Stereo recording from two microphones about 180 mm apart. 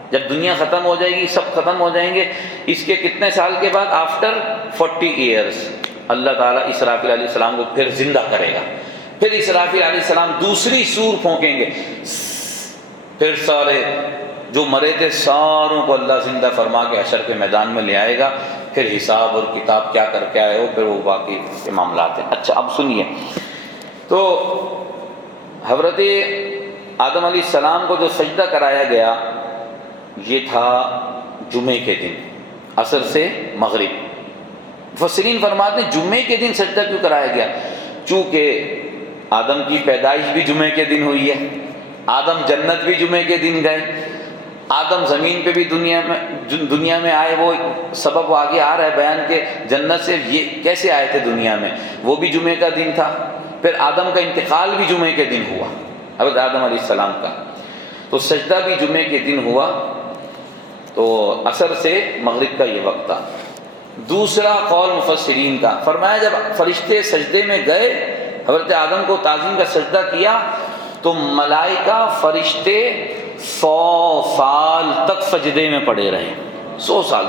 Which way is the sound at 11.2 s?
15° right (ahead or behind).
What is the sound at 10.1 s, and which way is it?
A man's voice, 25° right (ahead or behind).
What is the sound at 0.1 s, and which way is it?
A man's voice, 10° right (ahead or behind).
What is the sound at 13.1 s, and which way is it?
A man's voice, 25° right (ahead or behind).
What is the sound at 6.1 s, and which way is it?
A man's voice, 10° right (ahead or behind).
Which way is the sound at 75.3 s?
Centre (ahead or behind).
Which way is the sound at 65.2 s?
25° right (ahead or behind).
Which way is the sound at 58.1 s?
20° right (ahead or behind).